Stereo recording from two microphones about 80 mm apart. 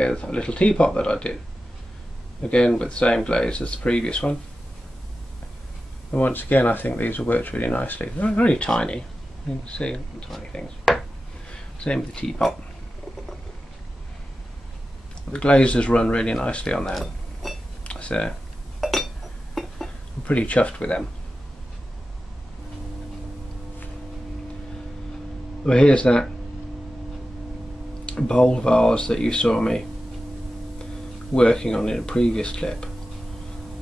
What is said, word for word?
With a little teapot that I did, again with the same glaze as the previous one, and once again I think these will work really nicely. They're very tiny, you can see tiny things. Same with the teapot. The glazes run really nicely on that, so I'm pretty chuffed with them. Well, here's that bowl vase that you saw me working on in a previous clip.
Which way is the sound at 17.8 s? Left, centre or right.
Centre.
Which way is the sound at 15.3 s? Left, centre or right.
Centre.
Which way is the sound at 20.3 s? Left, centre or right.
Centre.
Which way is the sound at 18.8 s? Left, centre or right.
Centre.